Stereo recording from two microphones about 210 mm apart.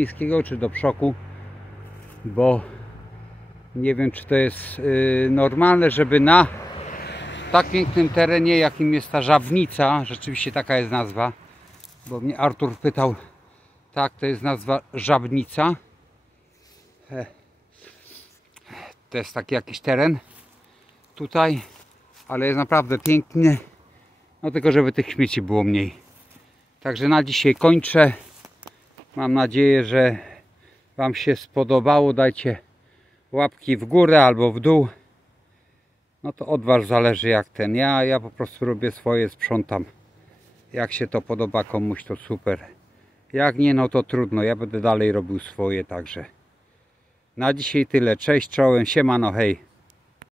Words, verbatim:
czy do przoku, bo nie wiem, czy to jest yy, normalne, żeby na tak pięknym terenie, jakim jest ta Żabnica, rzeczywiście taka jest nazwa, bo mnie Artur pytał, tak, to jest nazwa Żabnica. To jest taki jakiś teren tutaj, ale jest naprawdę piękny, no tylko żeby tych śmieci było mniej. Także na dzisiaj kończę. Mam nadzieję, że Wam się spodobało. Dajcie łapki w górę albo w dół. No to od Was zależy jak ten. Ja, ja po prostu robię swoje, sprzątam. Jak się to podoba komuś, to super. Jak nie, no to trudno. Ja będę dalej robił swoje, także. Na dzisiaj tyle. Cześć, czołem, siemano, hej.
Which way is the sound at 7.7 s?
5° left (ahead or behind).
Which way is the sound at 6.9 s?
50° left (ahead or behind).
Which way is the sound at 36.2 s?
5° left (ahead or behind).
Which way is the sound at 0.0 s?
10° left (ahead or behind).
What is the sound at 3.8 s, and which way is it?
Speech, 5° left (ahead or behind).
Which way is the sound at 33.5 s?
Centre (ahead or behind).